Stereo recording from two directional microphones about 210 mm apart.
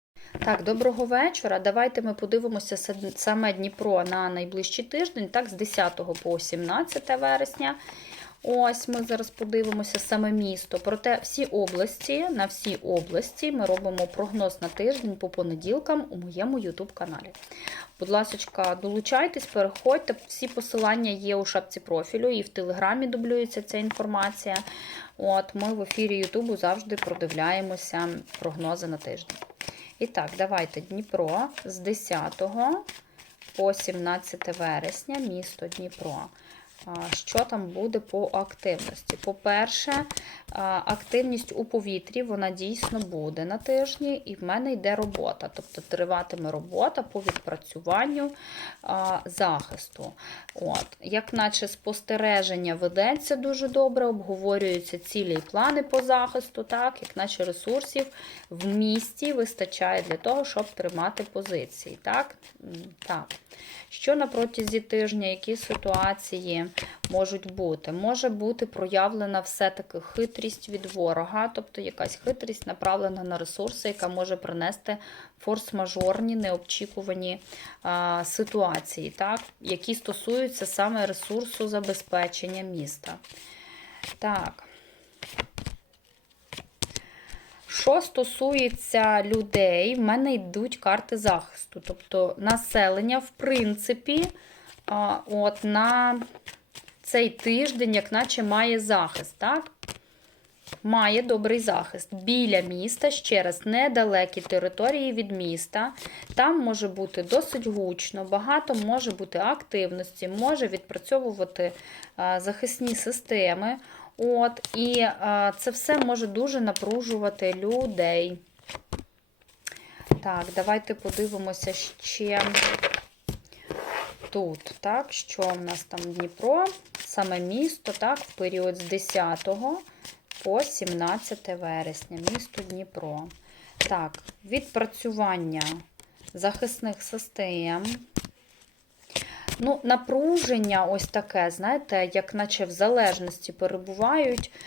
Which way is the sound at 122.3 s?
40° left (ahead or behind).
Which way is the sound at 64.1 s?
15° right (ahead or behind).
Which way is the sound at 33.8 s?
15° right (ahead or behind).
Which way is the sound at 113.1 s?
15° right (ahead or behind).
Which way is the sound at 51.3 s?
20° right (ahead or behind).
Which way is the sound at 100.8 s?
20° right (ahead or behind).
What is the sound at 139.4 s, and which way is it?
Speech, 20° right (ahead or behind).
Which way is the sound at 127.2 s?
45° left (ahead or behind).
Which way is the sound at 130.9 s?
45° left (ahead or behind).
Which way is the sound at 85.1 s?
Centre (ahead or behind).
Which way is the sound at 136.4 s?
20° right (ahead or behind).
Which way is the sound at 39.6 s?
15° right (ahead or behind).